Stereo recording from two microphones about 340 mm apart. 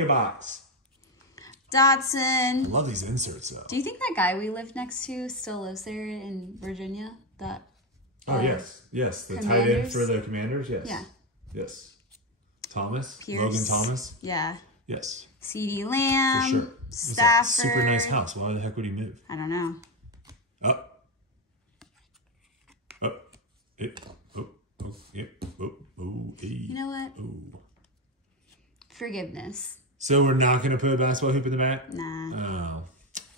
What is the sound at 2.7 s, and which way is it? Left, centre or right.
Speech, centre.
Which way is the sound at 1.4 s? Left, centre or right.
Centre.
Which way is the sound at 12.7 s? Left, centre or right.
Right.